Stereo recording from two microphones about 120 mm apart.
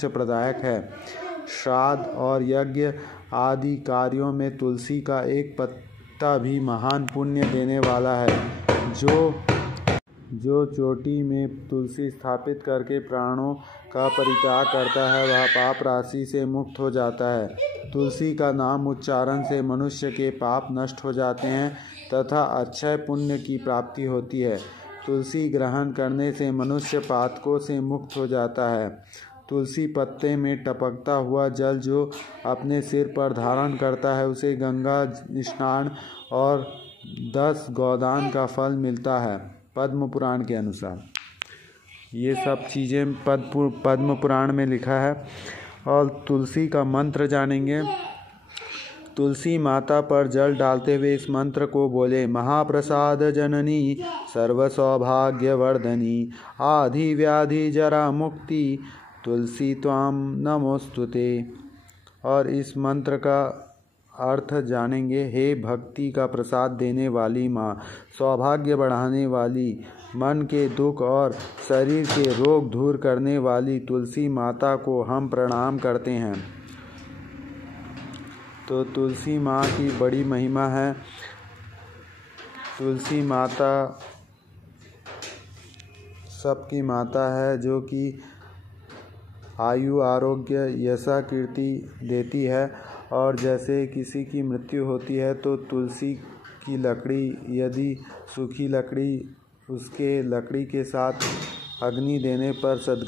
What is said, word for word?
प्रदायक है। श्राद्ध और यज्ञ आदि कार्यों में तुलसी का एक पत्ता भी महान पुण्य देने वाला है। जो जो चोटी में तुलसी स्थापित करके प्राणों का परित्याग करता है वह पाप राशि से मुक्त हो जाता है। तुलसी का नाम उच्चारण से मनुष्य के पाप नष्ट हो जाते हैं तथा अक्षय पुण्य की प्राप्ति होती है। तुलसी ग्रहण करने से मनुष्य पातकों से मुक्त हो जाता है। तुलसी पत्ते में टपकता हुआ जल जो अपने सिर पर धारण करता है उसे गंगा स्नान और दस गोदान का फल मिलता है, पद्म पुराण के अनुसार। ये सब चीज़ें पद्म पद्म पुराण में लिखा है। और तुलसी का मंत्र जानेंगे। तुलसी माता पर जल डालते हुए इस मंत्र को बोले। महाप्रसाद जननी सर्व सौभाग्यवर्धनी आधि व्याधि जरा मुक्ति तुलसी त्वाम नमोस्तुते। और इस मंत्र का अर्थ जानेंगे। हे भक्ति का प्रसाद देने वाली माँ, सौभाग्य बढ़ाने वाली, मन के दुख और शरीर के रोग दूर करने वाली तुलसी माता को हम प्रणाम करते हैं। तो तुलसी माँ की बड़ी महिमा है। तुलसी माता सबकी माता है जो कि आयु आरोग्य यशा कीर्ति देती है। और जैसे किसी की मृत्यु होती है तो तुलसी की लकड़ी, यदि सूखी लकड़ी, उसके लकड़ी के साथ अग्नि देने पर सद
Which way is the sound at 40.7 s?
25° left (ahead or behind).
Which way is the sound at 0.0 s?
35° left (ahead or behind).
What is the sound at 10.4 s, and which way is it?
A man's voice, 30° left (ahead or behind).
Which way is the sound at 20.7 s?
35° left (ahead or behind).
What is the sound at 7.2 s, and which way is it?
Speech, 25° left (ahead or behind).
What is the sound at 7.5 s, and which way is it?
A man's voice, 40° left (ahead or behind).